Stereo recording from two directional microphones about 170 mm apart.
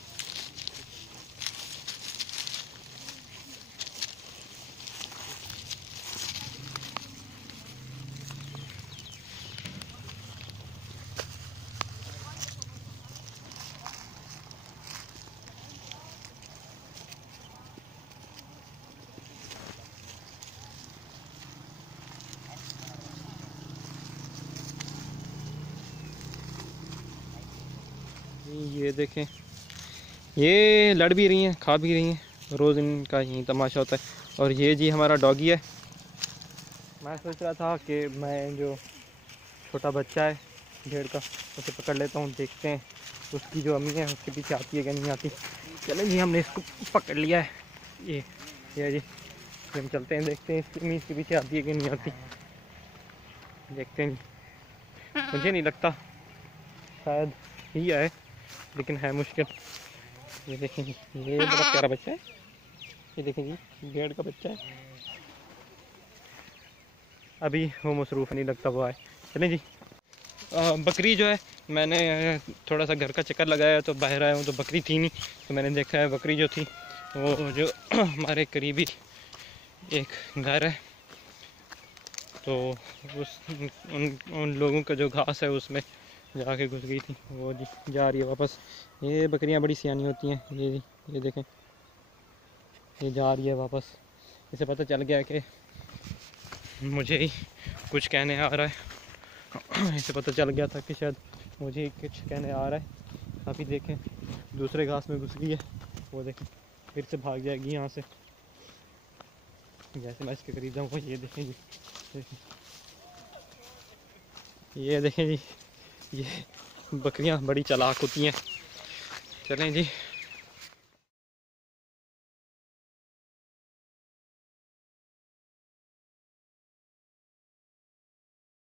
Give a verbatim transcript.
ये देखें, ये लड़ भी रही हैं, खा भी रही हैं, रोज़ इनका यही तमाशा होता है। और ये जी हमारा डॉगी है। मैं सोच रहा था कि मैं जो छोटा बच्चा है भेड़ का उसे पकड़ लेता हूँ, देखते हैं उसकी जो अम्मी है उसके पीछे आती है कि नहीं आती। चलें जी, हमने इसको पकड़ लिया है। ये ये जी हम चलते हैं, देखते हैं इसकी अम्मी इसके पीछे आती है कि नहीं आती। देखते हैं, मुझे नहीं लगता, शायद ही आए, लेकिन है मुश्किल। ये देखें जी, ये बड़ा प्यारा बच्चा है। ये देखें जी, भेड़ का बच्चा है। अभी वो मसरूफ़ नहीं लगता वो आए। चलें जी। आ, बकरी जो है, मैंने थोड़ा सा घर का चक्कर लगाया तो बाहर आया हूँ तो बकरी थी नहीं, तो मैंने देखा है बकरी जो थी वो जो हमारे करीबी एक घर है तो उस उन उन लोगों का जो घास है उसमें जाके घुस गई थी। वो जी जा रही है वापस। ये बकरियां बड़ी सियानी होती हैं। ये जी ये देखें, ये जा रही है वापस। इसे पता चल गया कि मुझे ही कुछ कहने आ रहा है। इसे पता चल गया था कि शायद मुझे ही कुछ कहने आ रहा है। अभी देखें, दूसरे घास में घुस गई है। वो देखें, फिर से भाग जाएगी यहाँ से। जैसे मैं इसके करीब जाऊँगा, ये देखें जी, देखें ये देखें जी, ये बकरियां बड़ी चालाक होती हैं। चलें जी।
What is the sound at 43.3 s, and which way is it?
Speech, 10° left (ahead or behind).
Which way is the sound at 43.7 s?
Centre (ahead or behind).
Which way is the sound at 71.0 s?
5° left (ahead or behind).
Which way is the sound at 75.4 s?
15° left (ahead or behind).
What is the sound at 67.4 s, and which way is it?
Speech, centre (ahead or behind).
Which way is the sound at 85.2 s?
Centre (ahead or behind).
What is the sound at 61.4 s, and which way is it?
Speech, 25° right (ahead or behind).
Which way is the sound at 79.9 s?
5° left (ahead or behind).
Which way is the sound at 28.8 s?
10° left (ahead or behind).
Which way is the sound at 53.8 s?
5° right (ahead or behind).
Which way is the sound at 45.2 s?
15° right (ahead or behind).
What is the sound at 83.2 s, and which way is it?
Speech, 5° left (ahead or behind).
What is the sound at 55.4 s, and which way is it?
Speech, 5° right (ahead or behind).